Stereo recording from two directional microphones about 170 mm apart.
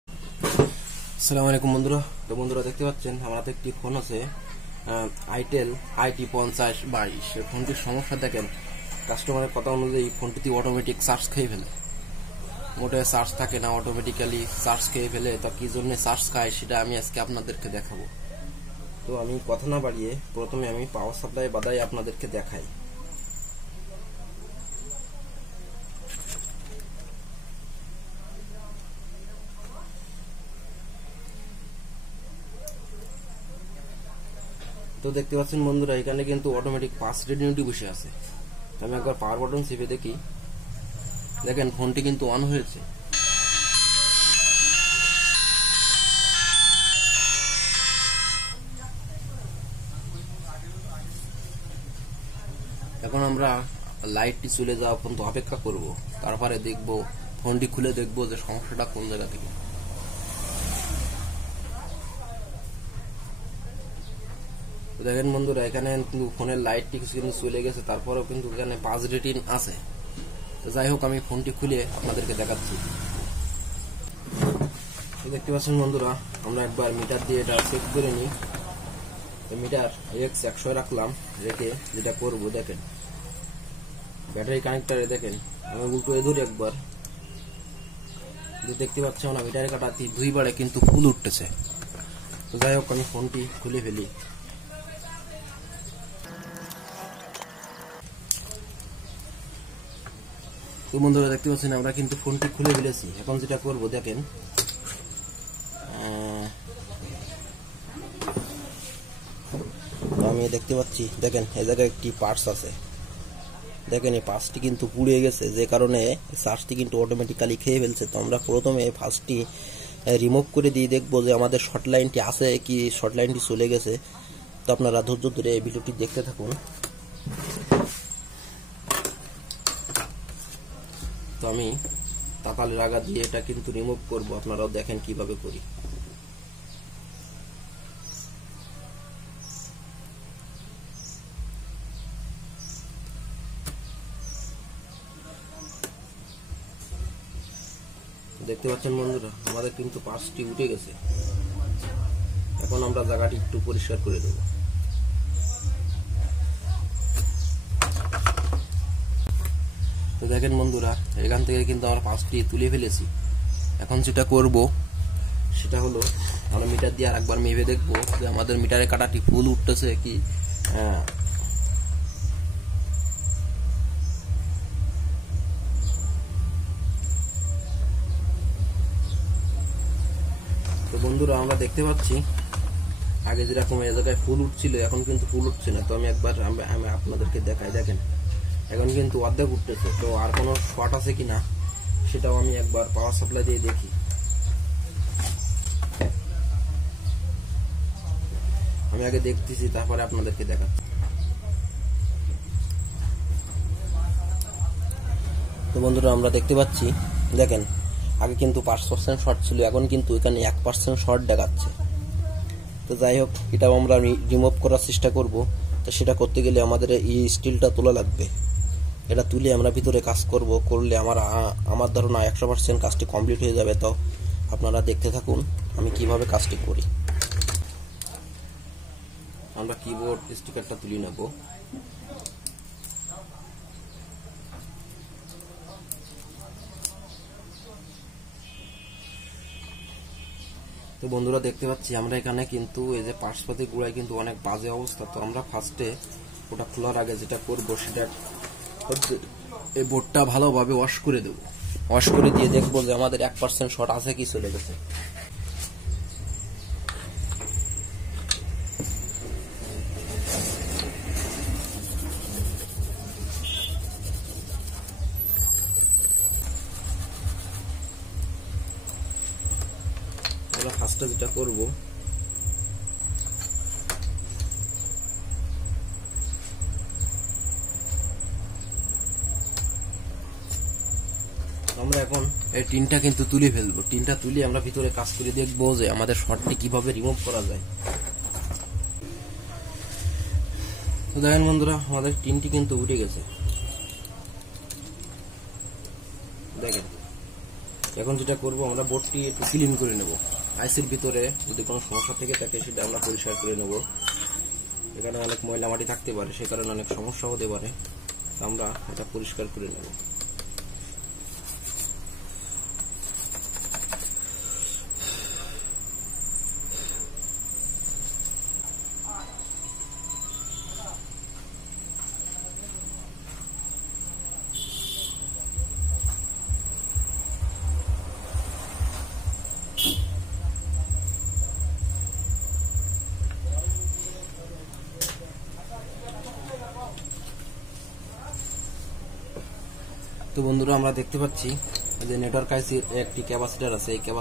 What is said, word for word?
আসসালামু আলাইকুম বন্ধুরা। তো বন্ধুরা দেখতে পাচ্ছেন আমার হাতে একটি ফোন আছে আইটেল আইটি পঞ্চাশ বাইশ। ফোনটির সমস্যা দেখেন, কাস্টমারের কথা অনুযায়ী ফোনটিতে অটোমেটিক চার্জ খেয়ে ফেলে, মোটে চার্জ থাকে না, অটোমেটিক্যালি চার্জ খেয়ে ফেলে। তা কি জন্য চার্জ খায় সেটা আমি আজকে আপনাদেরকে দেখাবো। তো আমি কথা না বাড়িয়ে প্রথমে আমি পাওয়ার সাপ্লাই বাদাই আপনাদেরকে দেখাই। তো দেখতে পাচ্ছেন বন্ধুরা, এখানে কিন্তু অটোমেটিক পাঁচ রেডিওটি বসে আছে। আমি একবার পাওয়ার বাটন চেপে দেখি, দেখেন ফোনটি কিন্তু অন হয়েছে। এখন আমরা লাইটটি চলে যাওয়া পর্যন্ত অপেক্ষা করব, তারপরে দেখব, ফোনটি খুলে দেখব যে সমস্যাটা কোন জায়গা থেকে। দেখেন বন্ধুরা, এখানে কিন্তু ফোনের লাইটটি কিছু কিন্তু চলে গেছে, তারপরেও কিন্তু এখানে পাঁচ রেটিং আছে। তো যাই হোক, আমি ফোনটি খুলে আপনাদেরকে দেখাচ্ছি। দেখতে পাচ্ছেন বন্ধুরা, আমরা একবার মিটার দিয়ে এটা চেক করে নিই। মিটার এক্স একশো রাখলাম, রেখে যেটা করবো দেখেন, ব্যাটারি কানেক্টারে দেখেন আমি উল্টো ধরি একবার, দেখতে পাচ্ছি না মিটারে কাটাতে দুইবারে কিন্তু ফুল উঠতেছে। তো যাই হোক, আমি ফোনটি খুলে ফেলি। তো বন্ধুরা দেখতে পাচ্ছেন আমরা কিন্তু ফোনটি খুলে ফেলেছি। এখন যেটা করবো দেখেন, আমি দেখতে পাচ্ছি দেখেন এই জায়গায় একটি পার্টস আছে, দেখেন এই পার্টসটি কিন্তু পুড়ে গেছে, যে কারণে চার্জটি কিন্তু অটোমেটিক্যালি খেয়ে ফেলছে। তো আমরা প্রথমে ফার্স্টটি রিমুভ করে দিয়ে দেখবো যে আমাদের শর্ট লাইনটি আছে কি শর্ট লাইনটি চলে গেছে। তো আপনারা ধৈর্য ধরে এই ভিডিওটি দেখতে থাকুন। তো আমি তাকালের আগা দিয়ে এটা কিন্তু রিমুভ করব, আপনারাও দেখেন কিভাবে করি। দেখতে পাচ্ছেন বন্ধুরা, আমাদের কিন্তু পার্টসটি উঠে গেছে। এখন আমরা জায়গাটি একটু পরিষ্কার করে দেব। তো দেখেন বন্ধুরা, এখান থেকে কিন্তু আমরা পাঁচটি তুলে ফেলেছি। এখন যেটা করব সেটা হলো আমরা মিটার দিয়ে আর একবার মেপে দেখবো যে আমাদের মিটারে কাটাটি ফুল উঠতেছে কি তো বন্ধুরা আমরা দেখতে পাচ্ছি আগে যেরকম এই জায়গায় ফুল উঠছিল এখন কিন্তু ফুল উঠছে না। তো আমি একবার আমি আপনাদেরকে দেখাই, দেখেন এখন কিন্তু অর্ধেক উঠতেছে। তো আর কোনো শর্ট আছে কিনা সেটাও আমি একবার পাওয়ার সাপ্লাই দিয়ে দেখি। আমি আগে দেখতেছি তারপরে আপনাদেরকে দেখাচ্ছি। তো বন্ধুরা আমরা দেখতে পাচ্ছি, দেখেন আগে কিন্তু পাঁচ পার্সেন্ট শর্ট ছিল, এখন কিন্তু এখানে এক পার্সেন্ট শর্ট দেখাচ্ছে। তো যাই হোক, এটাও আমরা রিমুভ করার চেষ্টা করব। তো সেটা করতে গেলে আমাদের এই স্টিলটা তোলা লাগবে। এটা তুলে আমরা ভিতরে কাজ করব, করলে আমার আমার ধারণা একশো পার্সেন্ট কাজটি কমপ্লিট হয়ে যাবে। তো আপনারা দেখতে থাকুন আমি কিভাবে কাজটি করি। আমরা কিবোর্ড স্টিকারটা তুলে নেব। তো বন্ধুরা দেখতে পাচ্ছি আমরা এখানে কিন্তু এই যে পার্শ্বপাতি গুড়ায় কিন্তু অনেক বাজে অবস্থা। তো আমরা ফার্স্টে ওটা খোলার আগে যেটা করব সেটা হচ্ছে এই বোর্ডটা ভালোভাবে ওয়াশ করে দেব। ওয়াশ করে দিয়ে দেখবো যে আমাদের এক পার্সেন্ট শর্ট আছে কি চলে গেছে। ফার্স্টে যেটা করব আমরা এখন এই টিনটা কিন্তু তুলে ফেলবো। টিনটা তুলে আমরা ভিতরে কাজ করে দেখবো যে আমাদের শর্টটি কিভাবে রিমুভ করা যায়। তো দেখেন বন্ধুরা আমাদের টিনটি কিন্তু উঠে গেছে, দেখেন। এখন যেটা করব আমরা বোর্ডটি একটু ক্লিন করে নেব। আইসির ভিতরে যদি কোনো সমস্যা থেকে থাকে সেটা আমরা পরিষ্কার করে নেব। এখানে অনেক ময়লা মাটি থাকতে পারে, সে কারণে অনেক সমস্যা হতে পারে। আমরা এটা পরিষ্কার করে নেব। তো বন্ধুরা আমরা দেখতে পাচ্ছি যে নেটওয়ার্ক আইসির একটি ক্যাপাসিটর আছে, এই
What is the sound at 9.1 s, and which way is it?
Speech, 40° right (ahead or behind).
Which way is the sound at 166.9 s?
55° right (ahead or behind).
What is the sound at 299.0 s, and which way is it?
Speech, 20° right (ahead or behind).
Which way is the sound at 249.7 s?
55° right (ahead or behind).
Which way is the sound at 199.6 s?
50° right (ahead or behind).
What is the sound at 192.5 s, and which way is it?
Speech, 50° right (ahead or behind).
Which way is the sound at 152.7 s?
40° right (ahead or behind).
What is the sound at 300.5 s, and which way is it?
Speech, 55° right (ahead or behind).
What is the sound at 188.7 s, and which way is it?
Speech, 50° right (ahead or behind).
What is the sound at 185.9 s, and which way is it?
Speech, 45° right (ahead or behind).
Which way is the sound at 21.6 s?
45° right (ahead or behind).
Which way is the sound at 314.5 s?
35° right (ahead or behind).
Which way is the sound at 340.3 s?
60° right (ahead or behind).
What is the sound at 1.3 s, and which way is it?
Speech, 50° right (ahead or behind).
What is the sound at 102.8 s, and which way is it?
Speech, 45° right (ahead or behind).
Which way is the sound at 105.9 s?
40° right (ahead or behind).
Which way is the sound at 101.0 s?
60° right (ahead or behind).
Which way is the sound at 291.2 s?
50° right (ahead or behind).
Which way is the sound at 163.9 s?
60° right (ahead or behind).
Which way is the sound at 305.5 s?
45° right (ahead or behind).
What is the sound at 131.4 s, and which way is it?
Speech, 40° right (ahead or behind).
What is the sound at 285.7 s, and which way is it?
Speech, 60° right (ahead or behind).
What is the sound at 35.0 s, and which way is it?
A man's voice, 45° right (ahead or behind).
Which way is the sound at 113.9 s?
45° right (ahead or behind).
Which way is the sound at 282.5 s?
60° right (ahead or behind).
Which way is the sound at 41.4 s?
55° right (ahead or behind).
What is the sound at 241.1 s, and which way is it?
Speech, 45° right (ahead or behind).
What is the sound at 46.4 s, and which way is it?
Music, centre (ahead or behind).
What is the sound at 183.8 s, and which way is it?
Speech, 55° right (ahead or behind).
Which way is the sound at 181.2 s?
50° right (ahead or behind).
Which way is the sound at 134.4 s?
40° right (ahead or behind).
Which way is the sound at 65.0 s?
50° right (ahead or behind).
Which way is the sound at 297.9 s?
40° right (ahead or behind).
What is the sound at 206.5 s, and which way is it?
Speech, 35° right (ahead or behind).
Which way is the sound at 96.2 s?
Centre (ahead or behind).